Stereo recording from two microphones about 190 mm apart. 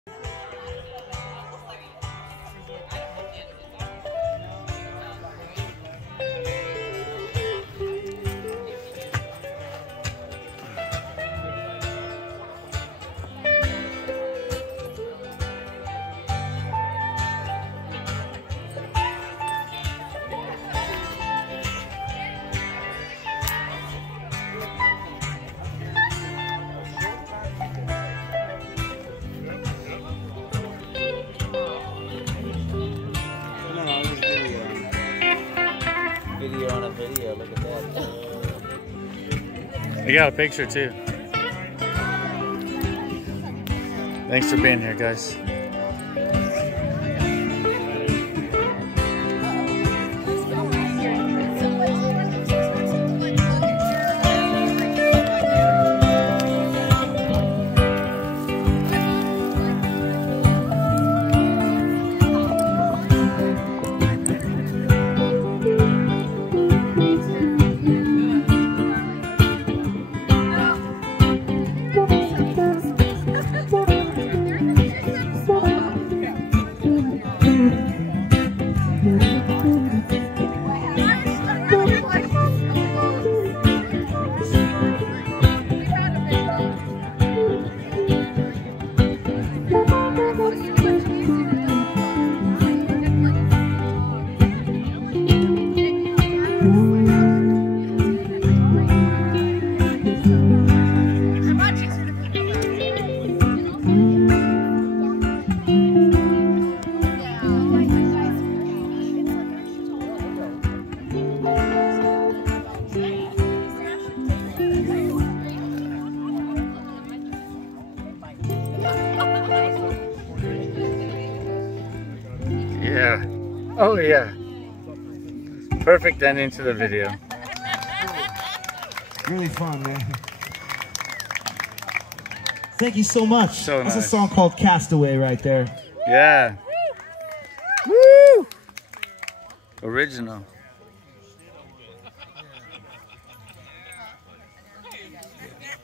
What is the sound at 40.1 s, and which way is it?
Speech, 5° right (ahead or behind).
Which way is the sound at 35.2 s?
30° right (ahead or behind).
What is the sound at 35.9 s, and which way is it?
Music, 15° right (ahead or behind).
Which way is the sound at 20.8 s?
30° right (ahead or behind).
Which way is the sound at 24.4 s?
20° right (ahead or behind).